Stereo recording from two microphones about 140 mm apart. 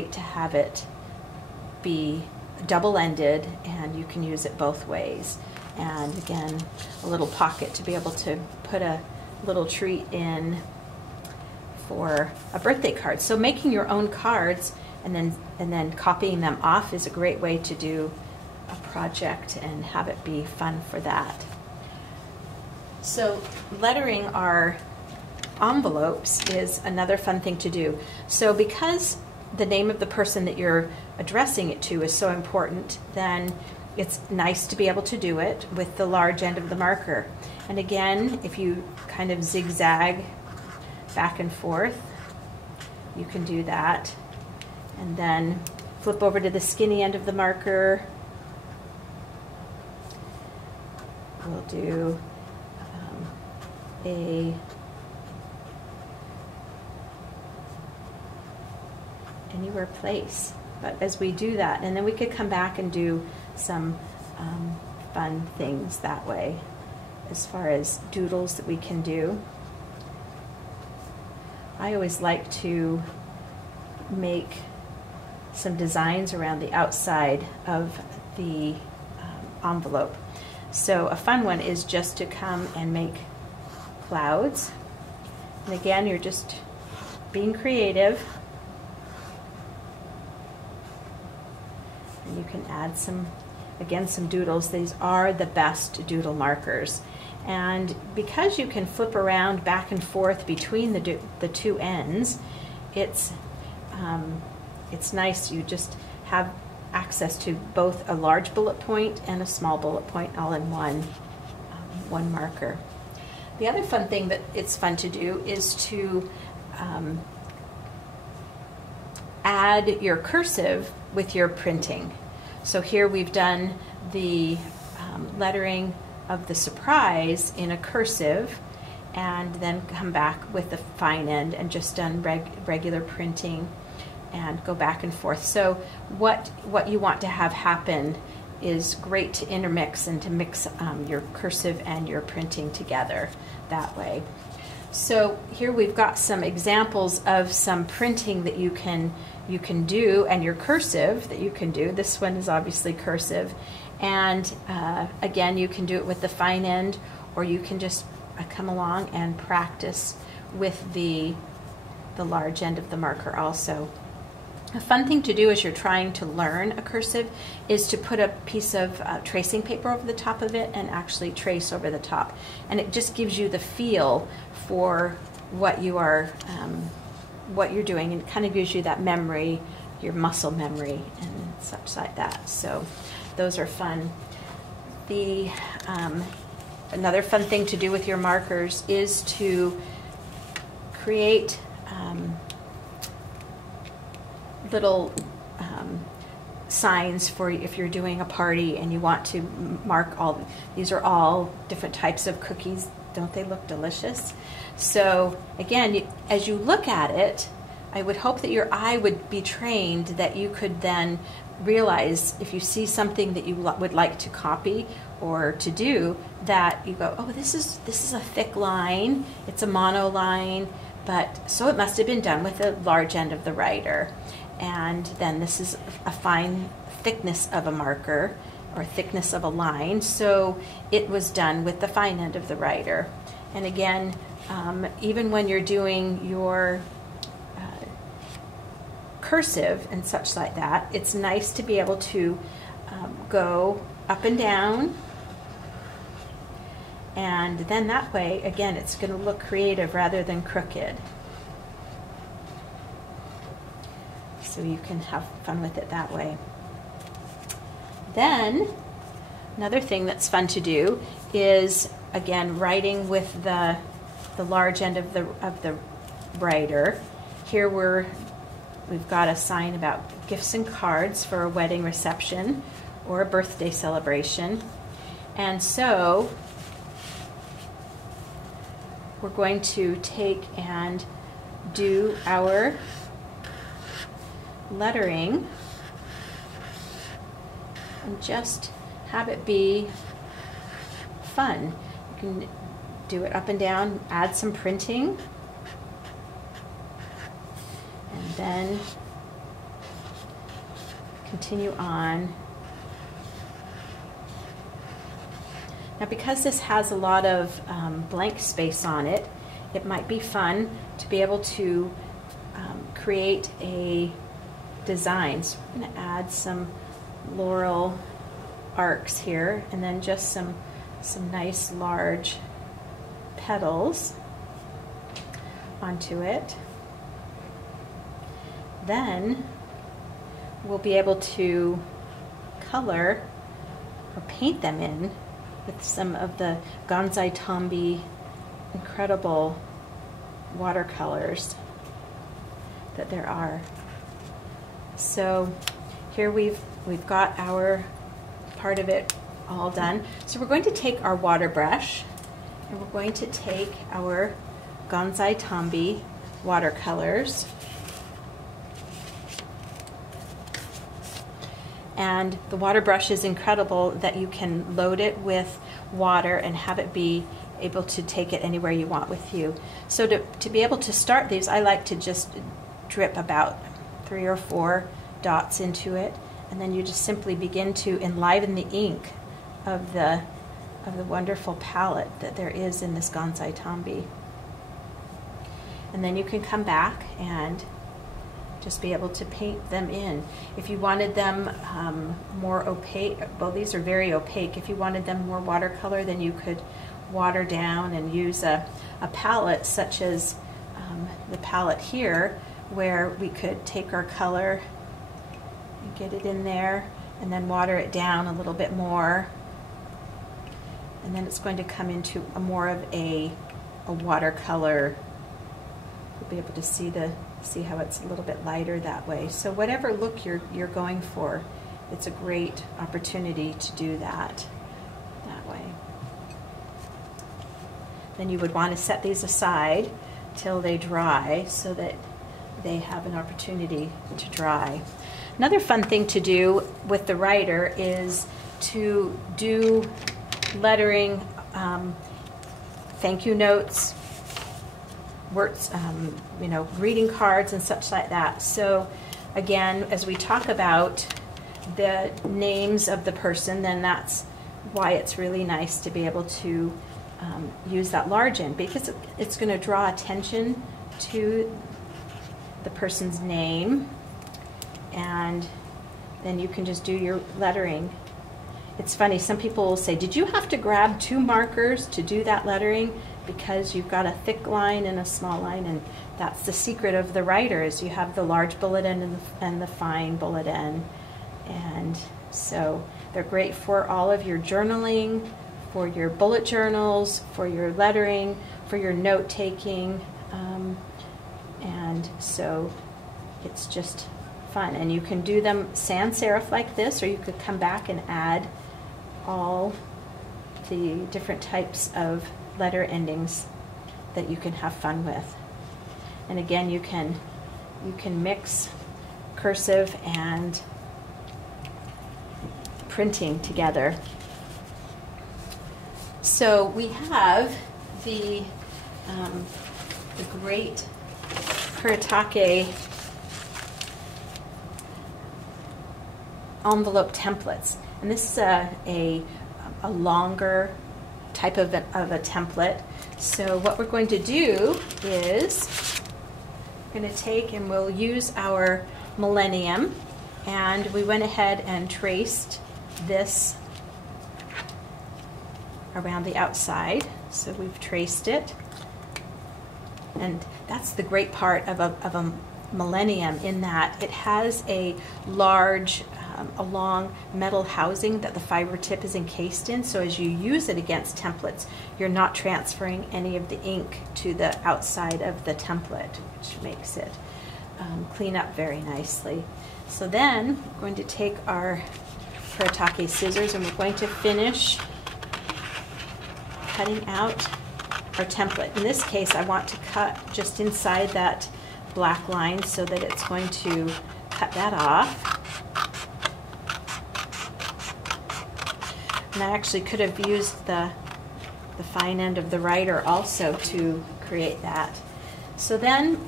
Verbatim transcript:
to have it be double-ended, and you can use it both ways. And again, a little pocket to be able to put a little treat in for a birthday card. So making your own cards and then and then copying them off is a great way to do a project and have it be fun for that. So lettering our envelopes is another fun thing to do. So because the name of the person that you're addressing it to is so important, then it's nice to be able to do it with the large end of the marker. And again, if you kind of zigzag back and forth, you can do that. And then flip over to the skinny end of the marker. We'll do um, a anywhere place. But as we do that, and then we could come back and do some um, fun things that way as far as doodles that we can do. I always like to make some designs around the outside of the um, envelope. So a fun one is just to come and make clouds. And again, you're just being creative. And you can add some, again, some doodles. These are the best doodle markers. And because you can flip around back and forth between the, the two ends, it's, um, it's nice. You just have access to both a large bullet point and a small bullet point all in one, um, one marker. The other fun thing that it's fun to do is to um, add your cursive with your printing. So here we've done the um, lettering of the surprise in a cursive, and then come back with the fine end and just done reg regular printing and go back and forth. So what what you want to have happen is great to intermix and to mix um, your cursive and your printing together that way. So here we've got some examples of some printing that you can you can do, and your cursive that you can do. This one is obviously cursive, and uh, again, you can do it with the fine end, or you can just uh, come along and practice with the the large end of the marker also. A fun thing to do as you're trying to learn a cursive is to put a piece of uh, tracing paper over the top of it and actually trace over the top. And it just gives you the feel for what you are, um, what you're doing, and it kind of gives you that memory, your muscle memory and such like that. So those are fun. The um, another fun thing to do with your markers is to create um, little um, signs for if you're doing a party and you want to mark all, these are all different types of cookies. Don't they look delicious? So again, you, as you look at it, I would hope that your eye would be trained that you could then realize if you see something that you would like to copy or to do, that you go, oh, this is, this is a thick line, it's a mono line, but so it must have been done with the large end of the writer. And then this is a fine thickness of a marker or thickness of a line, so it was done with the fine end of the writer. And again, um, even when you're doing your uh, cursive and such like that, it's nice to be able to um, go up and down, and then that way, again, it's going to look creative rather than crooked. So you can have fun with it that way. Then another thing that's fun to do is, again, writing with the the large end of the of the writer. Here we're we've got a sign about gifts and cards for a wedding reception or a birthday celebration, and so we're going to take and do our lettering and just have it be fun. You can do it up and down, add some printing, and then Continue on. Now, because this has a lot of um, blank space on it, it might be fun to be able to um, create a design. So we're going to add some laurel arcs here, and then just some some nice large petals onto it. Then we'll be able to color or paint them in with some of the Gonzai Tombi incredible watercolors that there are. So here we've we've got our part of it all done. So we're going to take our water brush and we're going to take our Gonzai Tombi watercolors, and the water brush is incredible that you can load it with water and have it be able to take it anywhere you want with you. So to, to be able to start these, I like to just drip about three or four dots into it, and then you just simply begin to enliven the ink of the of the wonderful palette that there is in this Gonzai Tombi. And then you can come back and just be able to paint them in. If you wanted them um, more opaque, well, these are very opaque. If you wanted them more watercolor, then you could water down and use a, a palette such as um, the palette here, where we could take our color and get it in there and then water it down a little bit more, and then it's going to come into a more of a, a watercolor. You'll be able to see the see how it's a little bit lighter that way. So whatever look you're you're going for, it's a great opportunity to do that that way. Then you would want to set these aside till they dry so that they have an opportunity to dry. Another fun thing to do with the writer is to do lettering, um, thank you notes, words, um, you know, greeting cards and such like that. So again, as we talk about the names of the person, then that's why it's really nice to be able to um, use that large end, because it's going to draw attention to the person's name, and then you can just do your lettering. It's funny, some people will say, did you have to grab two markers to do that lettering because you've got a thick line and a small line? And that's the secret of the writer, is you have the large bullet end and the, and the fine bullet end. And so they're great for all of your journaling, for your bullet journals, for your lettering, for your note taking, um, and so it's just fun. And you can do them sans serif like this, or you could come back and add all the different types of letter endings that you can have fun with. And again, you can you can mix cursive and printing together. So we have the, um, the great Kuretake envelope templates, and this is a, a, a longer type of a, of a template. So what we're going to do is we're going to take and we'll use our Millennium, and we went ahead and traced this around the outside. So we've traced it, and that's the great part of a, of a Millennium, in that it has a large um, a long metal housing that the fiber tip is encased in, so as you use it against templates, you're not transferring any of the ink to the outside of the template, which makes it um, clean up very nicely. So then we're going to take our Kuretake scissors and we're going to finish cutting out our template. In this case, I want to cut just inside that black line so that it's going to cut that off. And I actually could have used the, the fine end of the writer also to create that. So then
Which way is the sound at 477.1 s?
10° right (ahead or behind).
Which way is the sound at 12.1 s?
5° right (ahead or behind).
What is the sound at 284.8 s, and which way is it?
Speech, 5° right (ahead or behind).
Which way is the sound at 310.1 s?
10° right (ahead or behind).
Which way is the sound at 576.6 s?
5° right (ahead or behind).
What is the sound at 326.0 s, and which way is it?
A woman's voice, 10° right (ahead or behind).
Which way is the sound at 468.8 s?
5° right (ahead or behind).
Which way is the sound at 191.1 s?
10° right (ahead or behind).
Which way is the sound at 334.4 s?
10° right (ahead or behind).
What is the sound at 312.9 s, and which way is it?
A woman's voice, 10° right (ahead or behind).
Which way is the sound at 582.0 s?
5° right (ahead or behind).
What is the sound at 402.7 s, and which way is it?
Speech, 10° right (ahead or behind).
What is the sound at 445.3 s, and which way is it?
Speech, 5° right (ahead or behind).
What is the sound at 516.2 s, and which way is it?
A woman's voice, 10° right (ahead or behind).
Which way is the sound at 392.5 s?
10° right (ahead or behind).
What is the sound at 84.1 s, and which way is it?
A woman's voice, 15° right (ahead or behind).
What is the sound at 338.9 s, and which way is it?
A woman's voice, 10° right (ahead or behind).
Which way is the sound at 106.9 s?
10° right (ahead or behind).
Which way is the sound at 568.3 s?
10° right (ahead or behind).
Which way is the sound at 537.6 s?
10° right (ahead or behind).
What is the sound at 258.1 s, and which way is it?
A woman's voice, 10° right (ahead or behind).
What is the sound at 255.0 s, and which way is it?
A woman's voice, 15° right (ahead or behind).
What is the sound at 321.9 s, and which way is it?
A woman's voice, 10° right (ahead or behind).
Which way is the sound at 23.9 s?
15° right (ahead or behind).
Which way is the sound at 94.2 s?
15° right (ahead or behind).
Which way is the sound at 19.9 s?
10° right (ahead or behind).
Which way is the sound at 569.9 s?
10° right (ahead or behind).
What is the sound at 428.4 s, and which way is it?
Speech, 10° right (ahead or behind).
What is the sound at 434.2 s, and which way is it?
Speech, 10° right (ahead or behind).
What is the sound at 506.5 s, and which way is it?
A woman's voice, 5° right (ahead or behind).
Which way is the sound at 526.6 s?
10° right (ahead or behind).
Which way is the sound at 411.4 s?
10° right (ahead or behind).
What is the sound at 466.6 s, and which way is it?
A woman's voice, 10° right (ahead or behind).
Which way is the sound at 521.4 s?
10° right (ahead or behind).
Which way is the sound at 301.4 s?
10° right (ahead or behind).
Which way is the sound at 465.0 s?
10° right (ahead or behind).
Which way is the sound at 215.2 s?
10° right (ahead or behind).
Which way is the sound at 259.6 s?
5° right (ahead or behind).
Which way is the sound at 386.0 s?
10° right (ahead or behind).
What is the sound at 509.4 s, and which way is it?
A woman's voice, 10° right (ahead or behind).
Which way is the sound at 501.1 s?
5° right (ahead or behind).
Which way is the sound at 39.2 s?
10° right (ahead or behind).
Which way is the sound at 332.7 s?
10° right (ahead or behind).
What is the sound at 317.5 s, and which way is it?
A woman's voice, 10° right (ahead or behind).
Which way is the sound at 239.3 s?
10° right (ahead or behind).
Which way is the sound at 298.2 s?
5° right (ahead or behind).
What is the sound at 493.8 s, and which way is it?
A woman's voice, 10° right (ahead or behind).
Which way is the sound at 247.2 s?
10° right (ahead or behind).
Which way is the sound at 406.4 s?
10° right (ahead or behind).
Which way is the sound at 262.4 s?
10° right (ahead or behind).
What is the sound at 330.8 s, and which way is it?
A woman's voice, 10° right (ahead or behind).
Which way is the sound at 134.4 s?
10° right (ahead or behind).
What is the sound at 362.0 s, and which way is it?
A woman's voice, 10° right (ahead or behind).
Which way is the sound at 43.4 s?
10° right (ahead or behind).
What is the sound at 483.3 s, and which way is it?
A woman's voice, 10° right (ahead or behind).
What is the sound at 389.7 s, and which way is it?
Speech, 10° right (ahead or behind).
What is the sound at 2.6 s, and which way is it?
A woman's voice, 10° right (ahead or behind).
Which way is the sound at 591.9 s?
5° right (ahead or behind).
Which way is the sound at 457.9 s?
10° right (ahead or behind).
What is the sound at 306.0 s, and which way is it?
A woman's voice, 10° right (ahead or behind).